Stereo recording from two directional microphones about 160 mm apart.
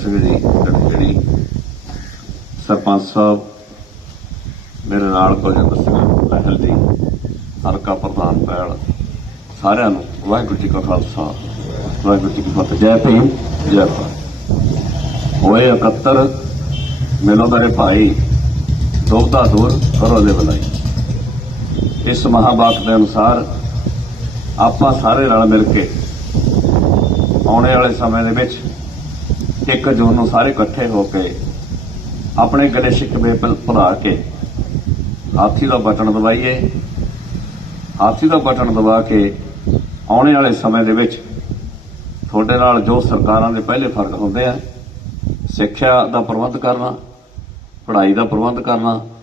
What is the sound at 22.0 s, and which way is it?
A man's voice, 20° right (ahead or behind).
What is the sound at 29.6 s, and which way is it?
A man's voice, 20° right (ahead or behind).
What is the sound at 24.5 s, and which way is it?
A man's voice, 15° right (ahead or behind).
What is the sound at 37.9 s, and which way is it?
A man's voice, 15° right (ahead or behind).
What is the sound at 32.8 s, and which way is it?
A man's voice, 20° right (ahead or behind).